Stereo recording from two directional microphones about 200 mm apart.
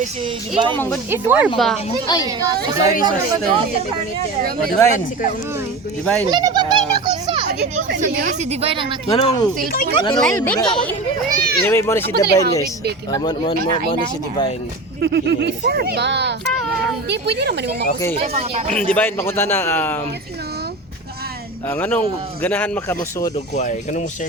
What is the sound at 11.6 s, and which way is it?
Speech, 10° left (ahead or behind).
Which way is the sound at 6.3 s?
20° right (ahead or behind).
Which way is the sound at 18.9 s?
10° left (ahead or behind).